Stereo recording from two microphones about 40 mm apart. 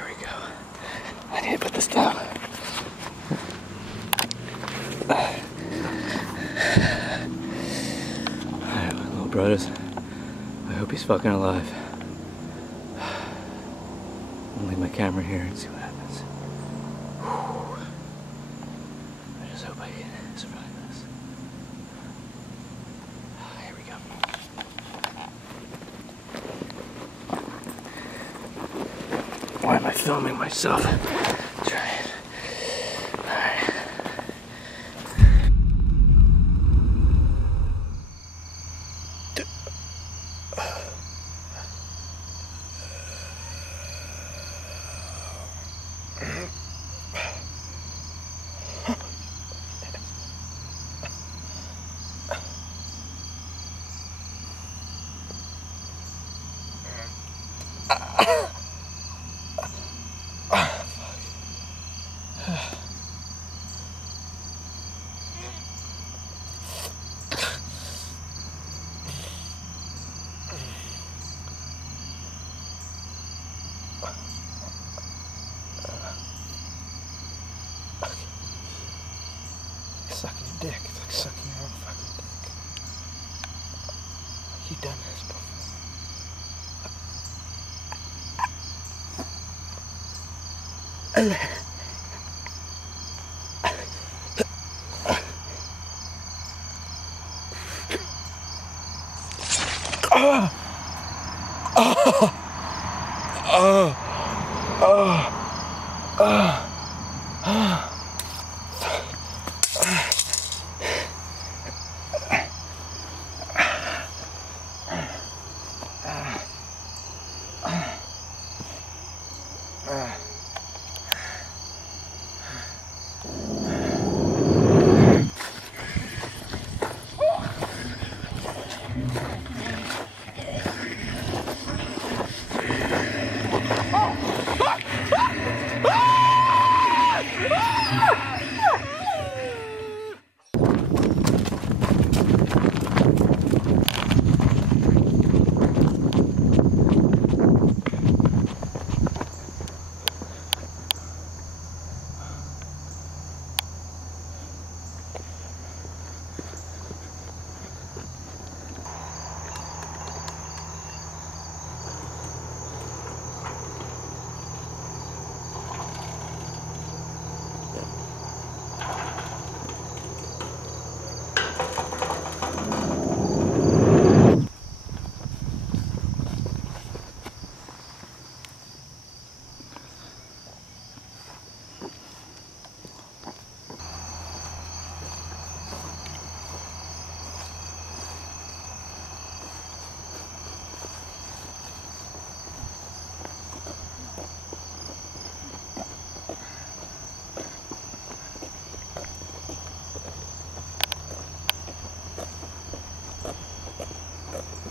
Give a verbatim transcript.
There we go. I need to put this down. Alright, little brothers. I hope he's fucking alive. I'll leave my camera here and see what happens. Whew. I just hope I can survive this. Here we go. Why am I filming myself? Try it. Alright. Sucking your dick. It's like sucking your own fucking dick. You've done this before. Oh! Oh! Oh! Oh! Oh! Oh!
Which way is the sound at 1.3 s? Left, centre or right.
Centre.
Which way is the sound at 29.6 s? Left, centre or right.
Left.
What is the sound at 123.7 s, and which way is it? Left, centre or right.
Cricket, centre.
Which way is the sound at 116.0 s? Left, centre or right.
Centre.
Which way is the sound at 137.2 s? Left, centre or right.
Left.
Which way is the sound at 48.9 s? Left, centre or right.
Centre.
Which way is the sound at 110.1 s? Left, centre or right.
Left.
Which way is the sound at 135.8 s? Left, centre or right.
Centre.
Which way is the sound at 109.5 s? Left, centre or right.
Left.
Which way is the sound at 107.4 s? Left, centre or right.
Centre.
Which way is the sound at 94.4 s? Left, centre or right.
Centre.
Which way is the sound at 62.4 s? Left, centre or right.
Centre.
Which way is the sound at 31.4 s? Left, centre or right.
Left.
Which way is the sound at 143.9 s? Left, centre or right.
Centre.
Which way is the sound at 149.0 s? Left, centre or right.
Centre.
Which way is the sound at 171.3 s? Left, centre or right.
Left.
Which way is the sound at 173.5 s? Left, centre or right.
Centre.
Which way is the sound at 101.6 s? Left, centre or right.
Centre.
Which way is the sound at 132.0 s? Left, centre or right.
Left.